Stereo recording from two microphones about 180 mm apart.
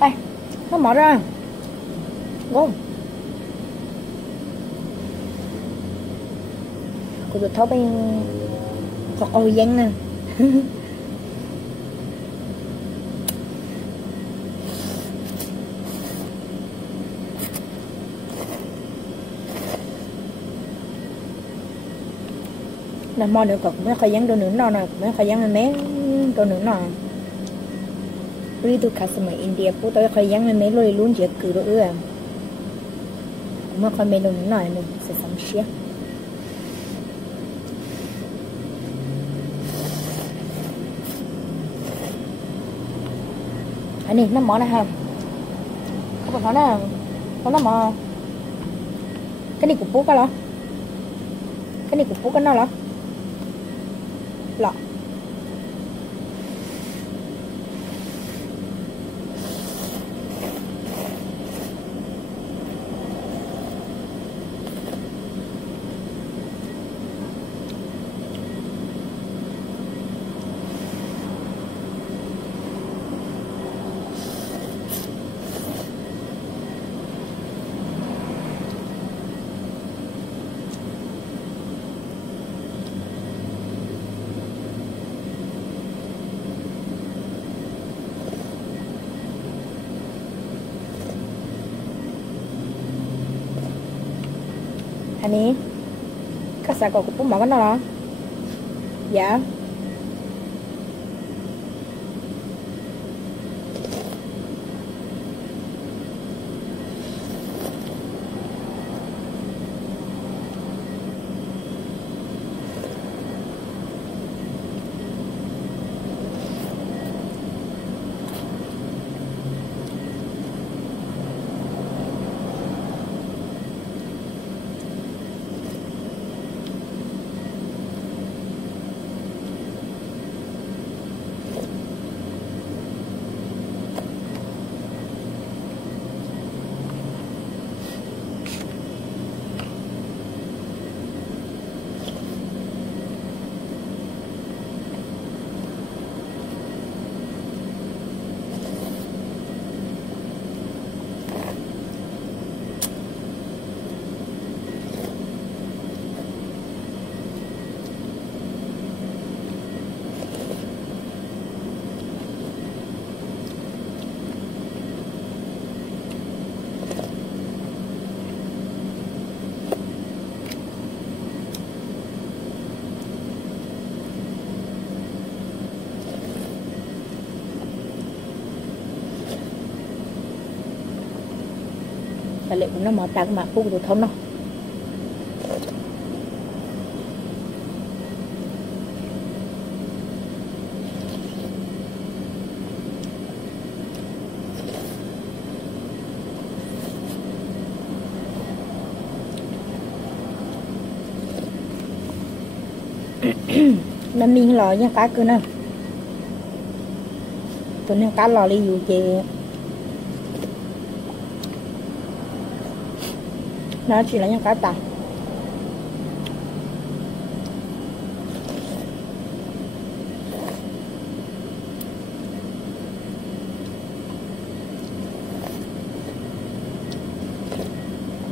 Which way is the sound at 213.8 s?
15° right (ahead or behind).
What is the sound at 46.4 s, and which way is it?
Speech, centre (ahead or behind).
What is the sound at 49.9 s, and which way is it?
Speech, 15° right (ahead or behind).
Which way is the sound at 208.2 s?
15° right (ahead or behind).